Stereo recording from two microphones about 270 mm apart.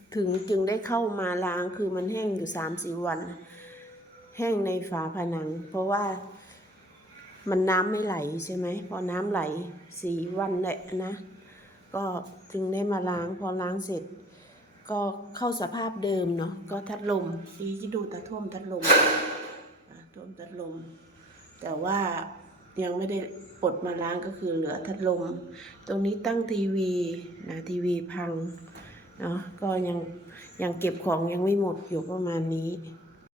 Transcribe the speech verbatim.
ถึงจึงได้เข้ามาล้างคือมันแห้งอยู่ สามถึงสี่ วันแห้งในฝาผนังเพราะว่ามันน้ำไม่ไหลใช่ไหมพอน้ำไหลสี่วันแหละนะก็จึงได้มาล้างพอล้างเสร็จก็เข้าสภาพเดิมเนาะก็ทัดลมที่ดูตะท่วมทัดลมท่วมทัดลมแต่ว่ายังไม่ได้ปลดมาล้างก็คือเหลือทัดลมตรงนี้ตั้งทีวีนะทีวีพังเนาะก็ยังยังเก็บของยังไม่หมดอยู่ประมาณนี้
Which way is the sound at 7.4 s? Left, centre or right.
Centre.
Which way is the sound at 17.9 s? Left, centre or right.
Right.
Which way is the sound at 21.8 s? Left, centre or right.
Centre.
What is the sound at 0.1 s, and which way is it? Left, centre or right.
A woman's voice, centre.